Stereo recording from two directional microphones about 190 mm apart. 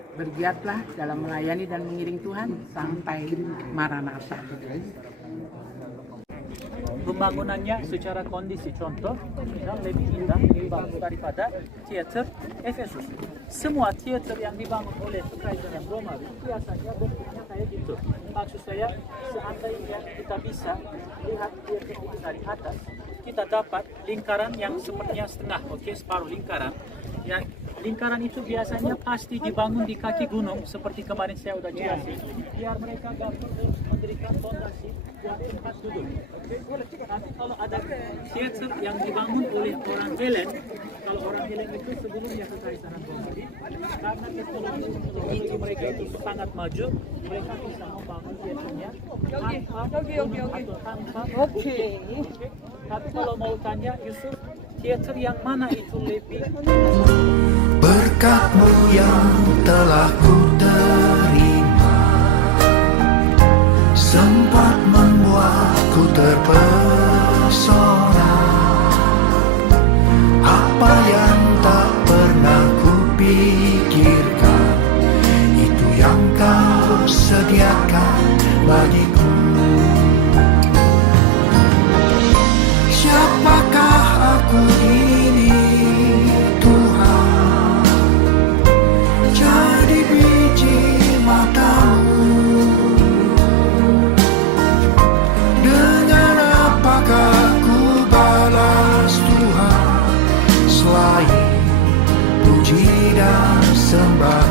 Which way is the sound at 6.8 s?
15° right (ahead or behind).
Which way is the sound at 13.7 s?
5° left (ahead or behind).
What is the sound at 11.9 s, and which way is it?
Speech, centre (ahead or behind).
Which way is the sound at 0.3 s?
10° right (ahead or behind).